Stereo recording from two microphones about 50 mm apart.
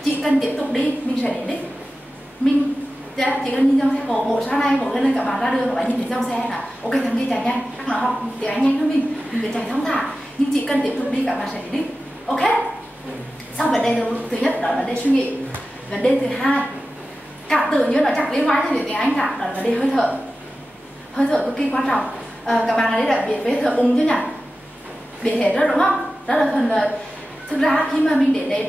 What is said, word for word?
Chị cần tiếp tục đi, mình sẽ đến đích. Mình chỉ cần nhìn dòng xe cổ bộ sau này, mỗi lần các bạn ra đường các bạn nhìn thấy dòng xe là ok thằng kia chạy nhanh, chắc nó học tiếng Anh nhanh hơn mình, mình phải chạy thong thả. Nhưng chỉ cần tiếp tục đi các bạn sẽ đến đích. Ok? Xong vấn đề thứ nhất đó là vấn đề suy nghĩ. Vấn đề thứ hai, cả tự nhiên nó chẳng liên quan gì đến tiếng Anh cả, đó là vấn đề hơi thở. Hơi thở cực kỳ quan trọng. À, các bạn ở đây đã biết về thở bùng chứ nhỉ? Biết hết rồi đúng không? Rất là thuận lợi. Thực ra khi mà mình đến đây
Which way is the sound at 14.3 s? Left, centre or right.
Centre.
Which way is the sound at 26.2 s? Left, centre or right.
Centre.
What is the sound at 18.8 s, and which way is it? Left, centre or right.
A woman's voice, left.